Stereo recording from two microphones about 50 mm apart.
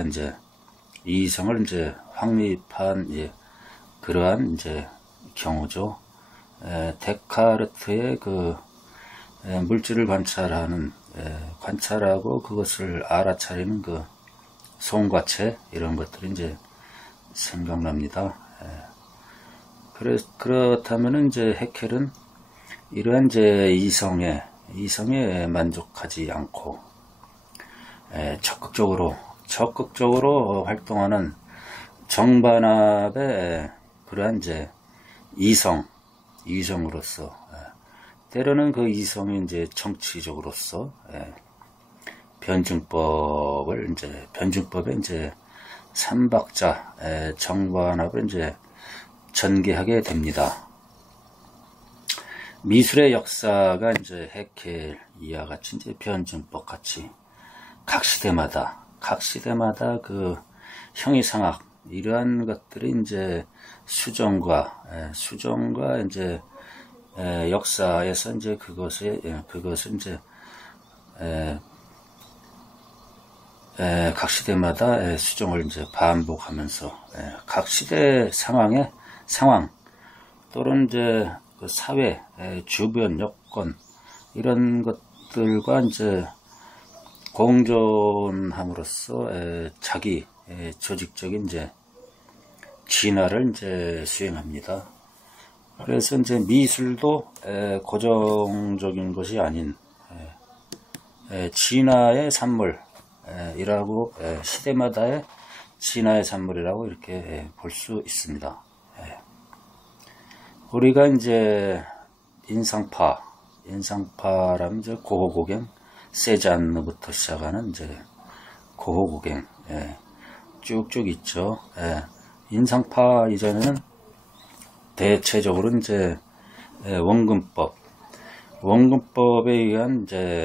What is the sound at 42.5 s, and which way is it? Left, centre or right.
Speech, centre.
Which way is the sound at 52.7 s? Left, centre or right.
Centre.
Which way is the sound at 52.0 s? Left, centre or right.
Centre.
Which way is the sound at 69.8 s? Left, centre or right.
Centre.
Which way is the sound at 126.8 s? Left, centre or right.
Left.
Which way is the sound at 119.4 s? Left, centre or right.
Centre.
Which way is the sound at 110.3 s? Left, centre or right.
Centre.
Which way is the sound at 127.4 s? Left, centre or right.
Centre.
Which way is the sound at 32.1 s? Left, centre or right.
Left.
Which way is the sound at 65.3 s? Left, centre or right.
Centre.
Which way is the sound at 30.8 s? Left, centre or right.
Centre.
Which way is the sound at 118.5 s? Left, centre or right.
Centre.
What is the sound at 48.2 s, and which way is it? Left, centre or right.
Speech, left.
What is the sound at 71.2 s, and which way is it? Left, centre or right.
Speech, centre.